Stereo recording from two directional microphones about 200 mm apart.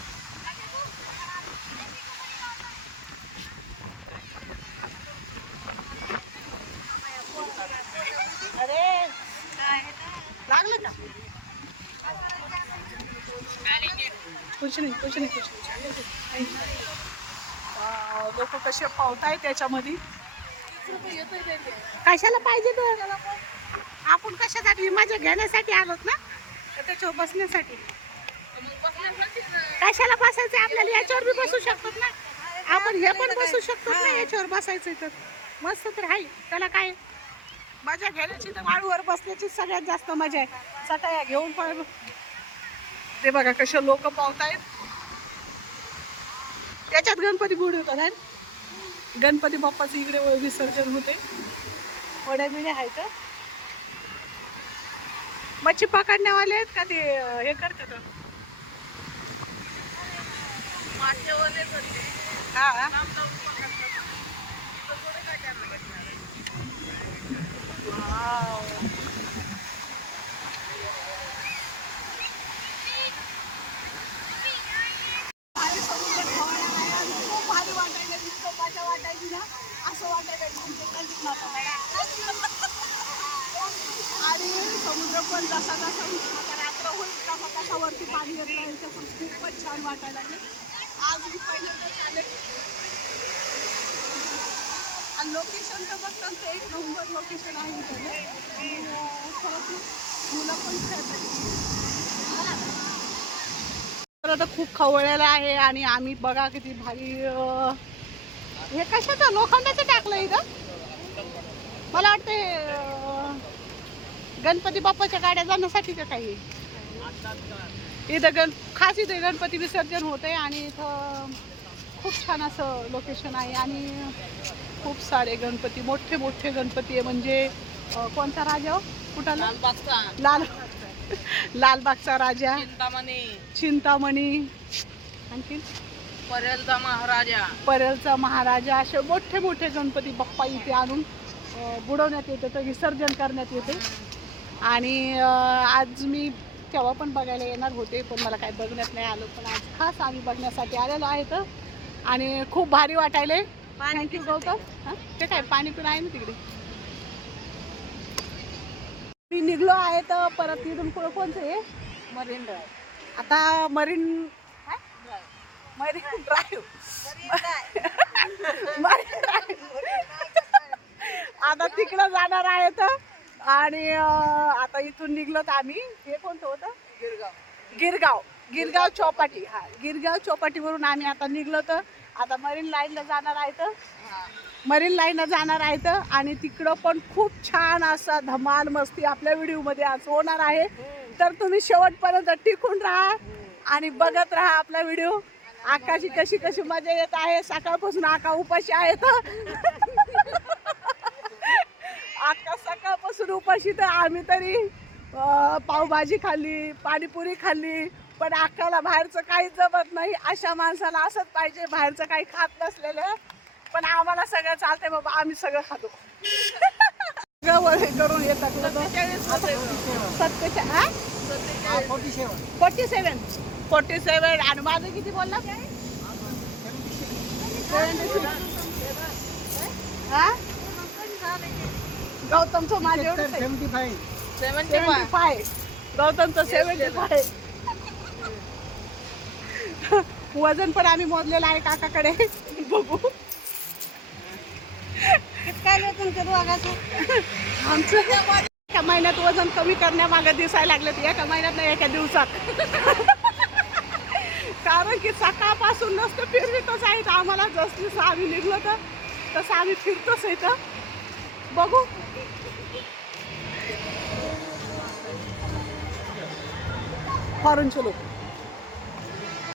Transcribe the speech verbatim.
अरे लागलं का? कुछ नाही कुछ नाही कुछ नाही. लोक कसे पावताय त्याच्यामध्ये. कशाला पाहिजे तर आपण कशासाठी मजा घेण्यासाठी आलोत ना, त्याच्यावर बसण्यासाठी. कशाला बसायचं आपल्याला, याच्यावर बी बसू शकतो ना आपण, हे पण बसू शकतो ना याच्यावर बसायचं तर मस्त तर आहे. त्याला काय मजा घेण्याची तर वाळूवर बसण्याची सगळ्यात जास्त मजा आहे. चटाया घेऊन पण ते बघा कसे लोक पावतायत. त्याच्यात गणपती बुडवतात आहे, गणपती बाप्पाचं इकडे विसर्जन होते. वड्या बिड्या आहेत. मच्छी पकडण्यावाले आहेत का ते हे करतात हा. भारी वाटायला इतकं मजा वाटायची ना, असं वाटायला आणि समुद्र पण जसा जसा रात्र होईल तसा तसा वरती पाणी येत राहील तर खूपच छान वाटायला लागले. आज मी पहिल्यांदा आले आणि लोकेशन तर बघतात ते एक नंबर लोकेशन आहे इथे. खरंच मुलं पण खेळतात. तर आता खूप खवळलेलं आहे आणि आम्ही बघा किती भारी. हे कशाचं लोखंडाचं टाकलं इथं. मला वाटतं गणपती बाप्पाच्या गाड्या जाण्यासाठी का काही. इथं गण खास इथे गणपती विसर्जन होते आणि इथं खूप छान असं लोकेशन आहे आणि खूप सारे गणपती, मोठे मोठे गणपती आहे. म्हणजे कोणता राजा कुठला? लालबागचा लाल लालबागचा राजा, चिंतामणी चिंतामणी आणखी परेलचा महाराजा परेलचा महाराजा असे मोठे मोठे गणपती बाप्पा इथे आणून बुडवण्यात येते, तर विसर्जन करण्यात येते. आणि आज मी तेव्हा पण बघायला येणार होते पण मला काही बघण्यात नाही आलं, पण आज खास आम्ही बघण्यासाठी आलेलो आहेत आणि खूप भारी वाटायले. थँक्यू गौतम. हां ते काय पाणी पण आहे ना तिकडे. मी निघलो आहे तर परत तिथून पुढं कोणतं आहे मरीन ड्राईव्ह. आता marine marine drive marine drive आता तिकडं जाणार आहेत. आणि आता इथून निघलो तर आम्ही, हे कोणतं होतं गिरगाव गिरगाव गिरगाव चौपाटी. हा गिरगाव चौपाटीवरून आम्ही आता निघलो तर आता मरीन लाईनला जाणार आहेत. मरीन लाईनला जाणार आहेत आणि तिकडं पण खूप छान असा धमाल मस्ती आपल्या व्हिडिओमध्ये आज होणार आहे. तर तुम्ही शेवटपर्यंत टिकून राहा आणि बघत राहा आपला व्हिडिओ. आकाशी कशी कशी मजा येत आहे. सकाळपासून आका उपाशी आहेत. आका सकाळपासून उपाशी, तर आम्ही तरी पावभाजी खाल्ली, पाणीपुरी खाल्ली, पण आकाला बाहेरचं काहीच जमत नाही. अशा माणसाला असंच पाहिजे, बाहेरचं काही खात नसलेलं. पण आम्हाला सगळं चालतंय बाबा, आम्ही सगळं खातो. सगळं करून येतात सत्तेच्या हा फोर्टी सेवन फोर्टी सेवन फोर्टी सेवन आणि माझं किती बोलला हा गौतमचं माझं एवढं seventy five seventy five गौतमचं seventy five. वजन पण आम्ही मोजलेलं आहे काकाकडे. बघू काय तुमचं आमचं एका महिन्यात वजन कमी करण्यामागे दिसायला लागले. एका महिन्यात नाही एका दिवसात. कारण की सकाळपासून नसतं फिरतच आहेत आम्हाला. जसं आम्ही निघलो तर तसं आम्ही फिरतोच इथं. बघू फॉरेनचे लोक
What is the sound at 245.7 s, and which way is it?
Vehicle, 30° left (ahead or behind).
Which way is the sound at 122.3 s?
Centre (ahead or behind).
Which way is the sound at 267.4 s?
15° left (ahead or behind).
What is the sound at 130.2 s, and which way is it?
Speech, centre (ahead or behind).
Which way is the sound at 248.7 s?
10° right (ahead or behind).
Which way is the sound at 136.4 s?
20° left (ahead or behind).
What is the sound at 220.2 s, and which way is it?
Speech, 5° right (ahead or behind).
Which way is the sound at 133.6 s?
15° right (ahead or behind).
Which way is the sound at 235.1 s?
Centre (ahead or behind).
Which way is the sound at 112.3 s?
5° right (ahead or behind).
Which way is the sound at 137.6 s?
15° right (ahead or behind).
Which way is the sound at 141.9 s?
15° right (ahead or behind).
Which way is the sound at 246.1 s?
30° left (ahead or behind).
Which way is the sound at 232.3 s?
10° right (ahead or behind).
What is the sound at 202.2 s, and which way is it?
Speech, 10° right (ahead or behind).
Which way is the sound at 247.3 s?
60° left (ahead or behind).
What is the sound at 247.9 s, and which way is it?
Speech, 55° left (ahead or behind).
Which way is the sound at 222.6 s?
Centre (ahead or behind).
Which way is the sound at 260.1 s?
15° right (ahead or behind).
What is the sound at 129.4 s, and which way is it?
Speech, 65° left (ahead or behind).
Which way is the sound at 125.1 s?
5° right (ahead or behind).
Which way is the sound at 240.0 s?
15° right (ahead or behind).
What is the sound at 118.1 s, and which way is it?
Speech, 5° right (ahead or behind).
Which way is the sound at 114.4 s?
5° right (ahead or behind).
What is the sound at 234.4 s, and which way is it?
Speech, 20° left (ahead or behind).